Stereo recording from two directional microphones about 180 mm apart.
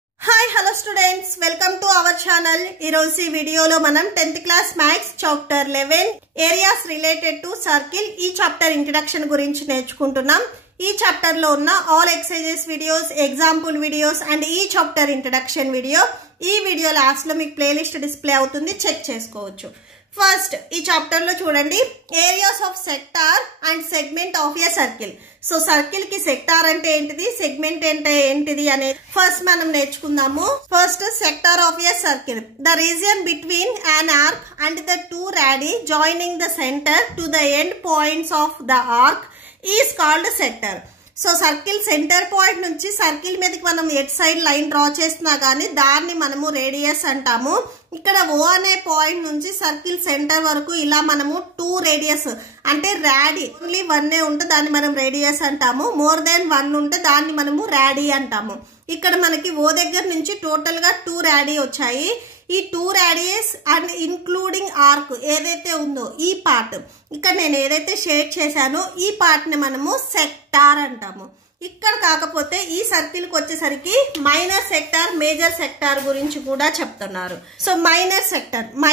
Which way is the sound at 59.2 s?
15° right (ahead or behind).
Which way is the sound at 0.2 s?
15° right (ahead or behind).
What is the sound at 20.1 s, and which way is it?
A woman's voice, centre (ahead or behind).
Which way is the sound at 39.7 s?
10° right (ahead or behind).